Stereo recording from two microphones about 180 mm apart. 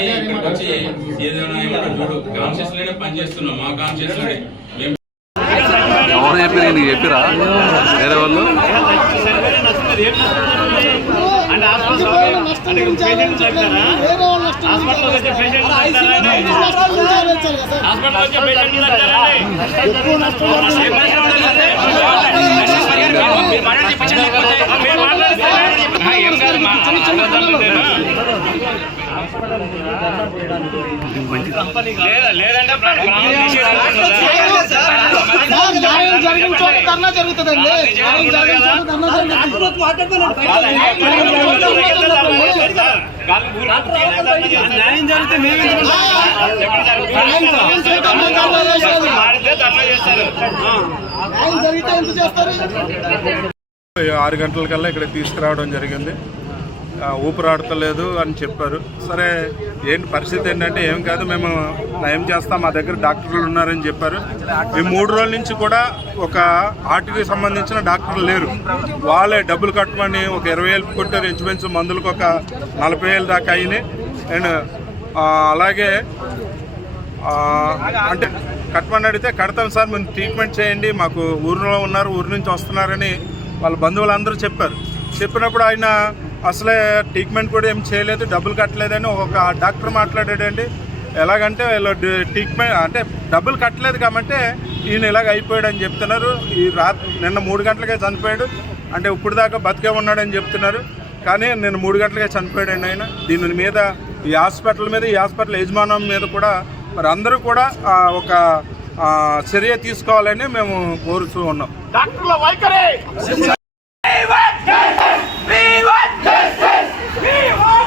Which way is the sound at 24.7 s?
15° left (ahead or behind).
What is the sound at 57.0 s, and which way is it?
A man's voice, 5° left (ahead or behind).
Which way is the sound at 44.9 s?
45° left (ahead or behind).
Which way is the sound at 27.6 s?
15° left (ahead or behind).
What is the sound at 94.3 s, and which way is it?
A man's voice, 5° left (ahead or behind).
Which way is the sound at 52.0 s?
45° left (ahead or behind).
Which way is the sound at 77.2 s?
Centre (ahead or behind).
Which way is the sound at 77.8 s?
20° right (ahead or behind).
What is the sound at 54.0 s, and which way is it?
A man's voice, 10° left (ahead or behind).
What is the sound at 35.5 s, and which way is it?
Speech, 35° left (ahead or behind).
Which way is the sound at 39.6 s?
35° left (ahead or behind).